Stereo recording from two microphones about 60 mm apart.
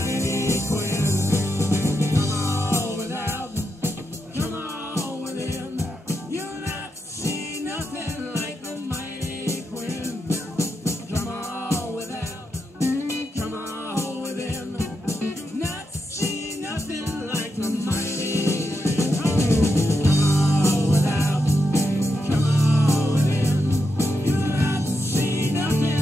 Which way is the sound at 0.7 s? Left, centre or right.
Right.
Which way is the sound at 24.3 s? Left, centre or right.
Right.